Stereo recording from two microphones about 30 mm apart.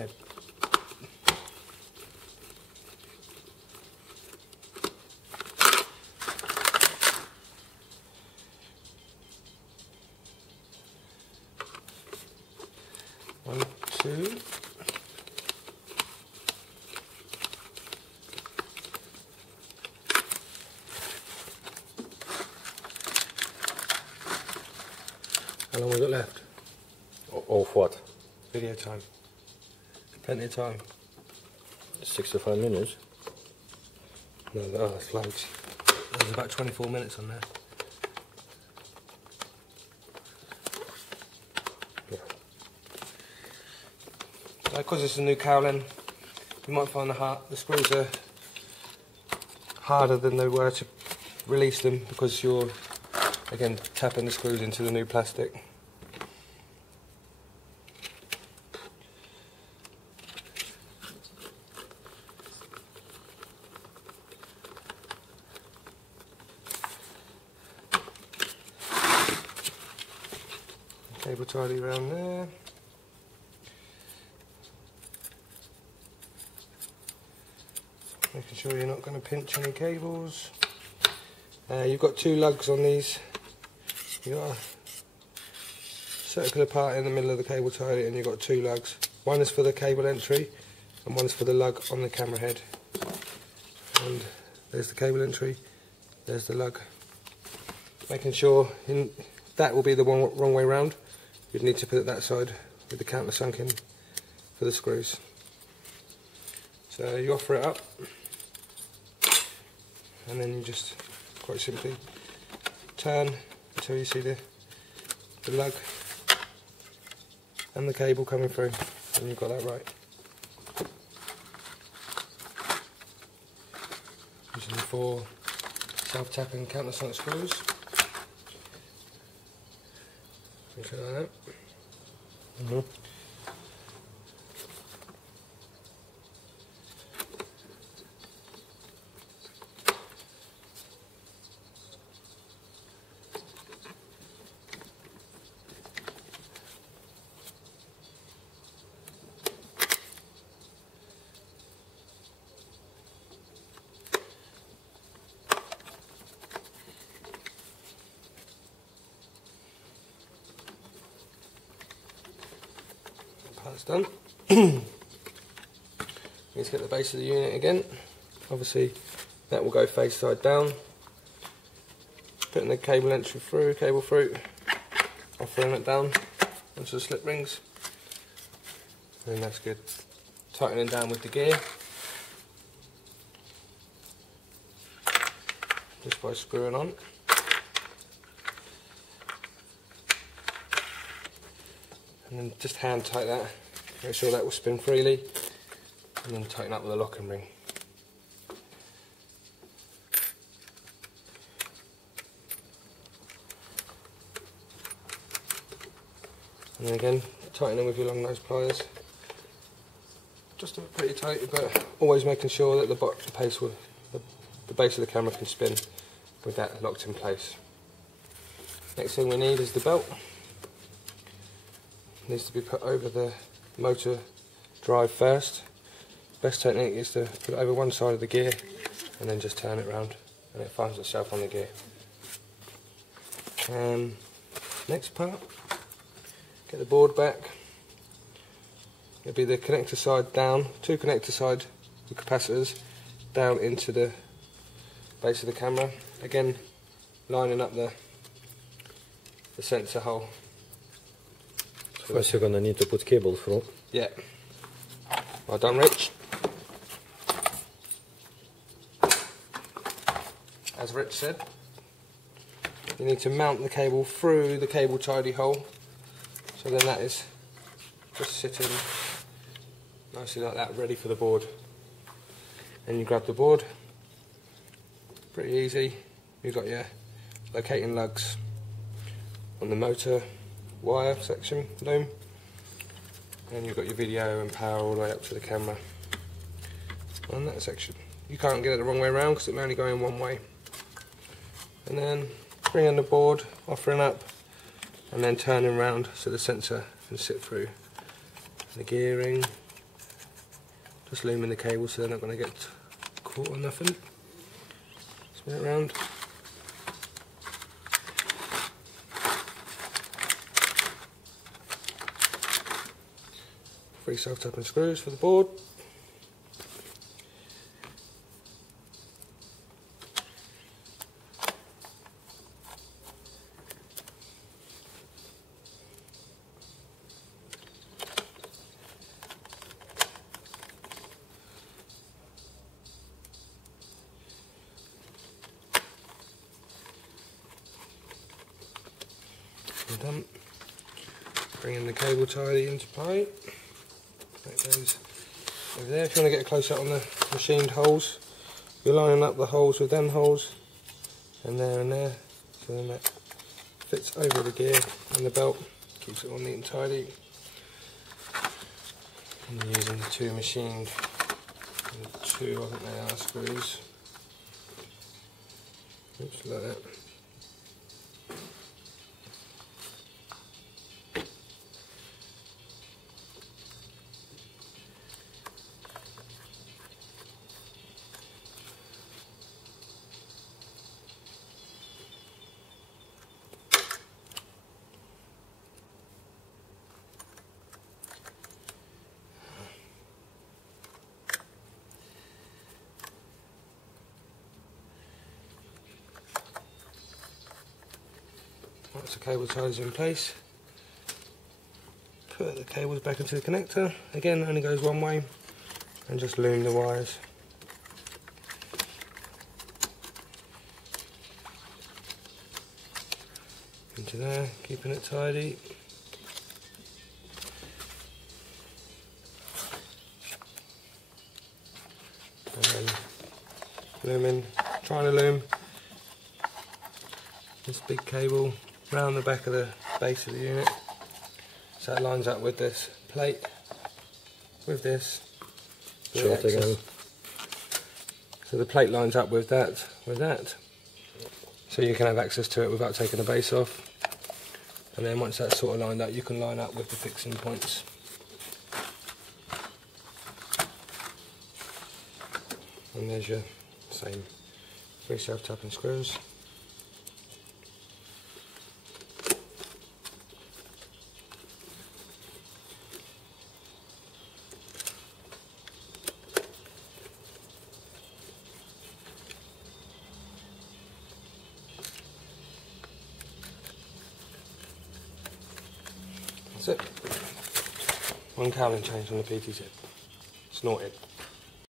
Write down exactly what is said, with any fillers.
One, two. How long have we got left? Of what? Video time. Plenty of time. Six to five minutes. No, oh, that's loads. There's about twenty-four minutes on there. Yeah. Because it's a new cowling, you might find the, hard, the screws are harder than they were to release them because you're again tapping the screws into the new plastic. Cable tidy around there. Making sure you're not going to pinch any cables. Uh, you've got two lugs on these. You've got a circular part in the middle of the cable tidy and you've got two lugs. One is for the cable entry and one is for the lug on the camera head. And there's the cable entry, there's the lug. Making sure in, that will be the one, wrong way round. You'd need to put it that side with the countersunk in for the screws. So you offer it up and then you just quite simply turn until you see the, the lug and the cable coming through, and you've got that right. Using the four self-tapping countersunk screws. Like that. Mm-hmm. That's done. Let's get the base of the unit again. Obviously that will go face side down. Putting the cable entry through, cable through, offering it down onto the slip rings. And that's good. Tightening down with the gear. Just by screwing on. And then just hand tight that, make sure that will spin freely, and then tighten up with a locking ring. And then again, tightening with your long nose pliers. Just a bit pretty tight, but always making sure that the, the, base will, the, the base of the camera can spin with that locked in place. Next thing we need is the belt. Needs to be put over the motor drive first. Best technique is to put it over one side of the gear and then just turn it around and it finds itself on the gear. Um, next part, get the board back. It'll be the connector side down, two connector side with capacitors down into the base of the camera. Again, lining up the, the sensor hole. First, you're gonna need to put cable through. Yeah. Well done, Rich. As Rich said, you need to mount the cable through the cable tidy hole, so then that is just sitting nicely like that, ready for the board. And you grab the board, pretty easy. You've got your locating lugs on the motor wire section loom, and you've got your video and power all the way up to the camera on that section. You can't get it the wrong way around because it will only go in one way. And then bring in the board, offering up, and then turning around so the sensor can sit through. The gearing, just looming the cable so they're not going to get caught on nothing. Spin it around. Three self-tapping screws for the board. Done. Bringing the cable tidy into play. That goes over there. If you want to get a close up on the machined holes, you're lining up the holes with them holes, and there and there, so then that fits over the gear and the belt, keeps it all neat and tidy. And you're using the two machined, two I think they are screws. Oops, like that. Once the cable ties in place, put the cables back into the connector. Again, only goes one way, and just loom the wires. Into there, keeping it tidy. And then looming, trying to loom this big cable round the back of the base of the unit, so it lines up with this plate, with this. Sure, the so the plate lines up with that, with that, so you can have access to it without taking the base off. And then once that's sort of lined up, you can line up with the fixing points. And there's your same three self-tapping screws. That's it. One cowling change on the P T Z. Snorted.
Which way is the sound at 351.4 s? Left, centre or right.
Right.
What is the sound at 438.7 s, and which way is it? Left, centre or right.
Speech, right.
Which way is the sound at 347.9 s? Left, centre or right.
Right.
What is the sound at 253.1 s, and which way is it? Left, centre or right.
Speech, right.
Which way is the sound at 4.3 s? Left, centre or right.
Centre.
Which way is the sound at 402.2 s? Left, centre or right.
Centre.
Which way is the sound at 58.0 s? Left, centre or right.
Centre.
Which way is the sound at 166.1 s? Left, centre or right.
Centre.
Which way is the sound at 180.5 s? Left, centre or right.
Centre.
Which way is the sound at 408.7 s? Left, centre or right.
Centre.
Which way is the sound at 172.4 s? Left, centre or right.
Right.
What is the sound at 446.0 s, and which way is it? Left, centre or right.
Speech, centre.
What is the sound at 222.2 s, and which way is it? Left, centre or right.
Speech, right.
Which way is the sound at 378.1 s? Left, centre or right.
Centre.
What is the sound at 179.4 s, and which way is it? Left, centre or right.
Speech, right.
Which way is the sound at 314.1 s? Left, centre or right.
Right.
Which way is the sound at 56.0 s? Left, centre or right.
Centre.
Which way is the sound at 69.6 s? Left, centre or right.
Centre.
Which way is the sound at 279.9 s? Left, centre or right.
Right.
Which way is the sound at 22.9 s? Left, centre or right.
Centre.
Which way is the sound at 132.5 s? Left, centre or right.
Centre.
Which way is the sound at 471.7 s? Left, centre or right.
Centre.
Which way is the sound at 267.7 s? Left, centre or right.
Centre.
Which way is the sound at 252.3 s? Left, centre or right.
Centre.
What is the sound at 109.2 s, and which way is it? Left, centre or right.
Camera, centre.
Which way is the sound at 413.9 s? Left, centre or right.
Right.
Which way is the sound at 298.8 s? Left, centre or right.
Right.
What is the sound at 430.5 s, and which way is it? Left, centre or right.
Speech, centre.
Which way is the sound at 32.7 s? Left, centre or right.
Right.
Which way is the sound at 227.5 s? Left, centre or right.
Right.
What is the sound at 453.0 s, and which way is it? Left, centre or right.
Speech, right.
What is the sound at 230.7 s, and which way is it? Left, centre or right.
Speech, centre.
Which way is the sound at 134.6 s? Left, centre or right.
Centre.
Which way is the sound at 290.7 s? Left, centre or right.
Centre.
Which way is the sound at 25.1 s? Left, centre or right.
Centre.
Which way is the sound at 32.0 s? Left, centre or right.
Centre.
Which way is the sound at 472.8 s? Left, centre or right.
Centre.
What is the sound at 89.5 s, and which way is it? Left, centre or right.
Speech, right.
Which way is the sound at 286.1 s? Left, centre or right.
Centre.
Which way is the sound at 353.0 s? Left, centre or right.
Centre.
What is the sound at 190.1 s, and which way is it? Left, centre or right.
Typewriter, centre.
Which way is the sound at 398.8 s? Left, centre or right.
Centre.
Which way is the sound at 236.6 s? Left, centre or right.
Right.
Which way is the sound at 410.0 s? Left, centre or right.
Centre.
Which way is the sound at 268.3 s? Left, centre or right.
Right.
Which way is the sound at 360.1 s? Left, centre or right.
Centre.